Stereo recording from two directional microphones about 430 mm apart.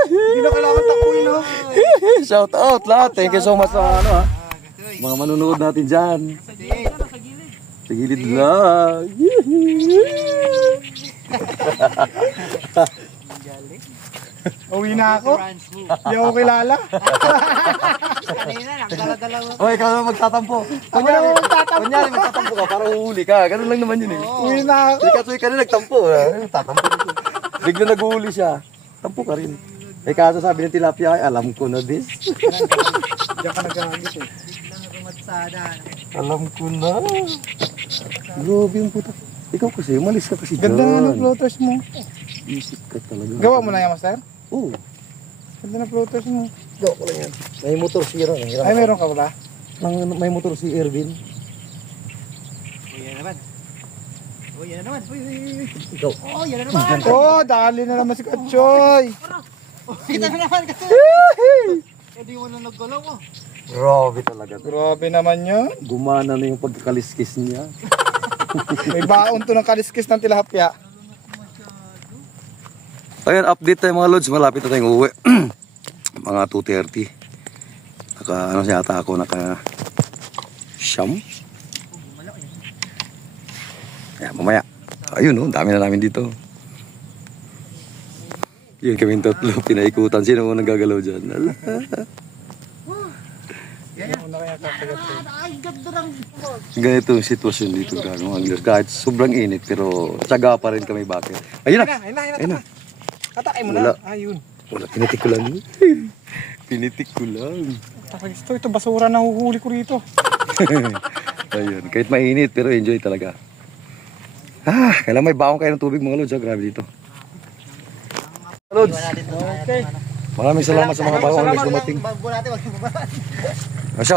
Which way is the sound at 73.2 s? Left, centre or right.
Centre.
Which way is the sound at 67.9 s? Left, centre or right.
Centre.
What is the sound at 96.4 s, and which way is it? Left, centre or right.
Speech, centre.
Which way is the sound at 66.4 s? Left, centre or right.
Centre.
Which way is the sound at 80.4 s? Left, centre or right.
Centre.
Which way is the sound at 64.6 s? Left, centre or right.
Centre.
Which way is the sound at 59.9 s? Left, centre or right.
Right.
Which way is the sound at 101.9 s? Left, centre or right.
Right.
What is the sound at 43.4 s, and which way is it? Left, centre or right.
Speech, centre.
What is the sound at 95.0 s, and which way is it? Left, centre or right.
Speech, left.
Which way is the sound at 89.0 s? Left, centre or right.
Centre.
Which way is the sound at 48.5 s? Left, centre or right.
Centre.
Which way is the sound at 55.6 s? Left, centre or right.
Left.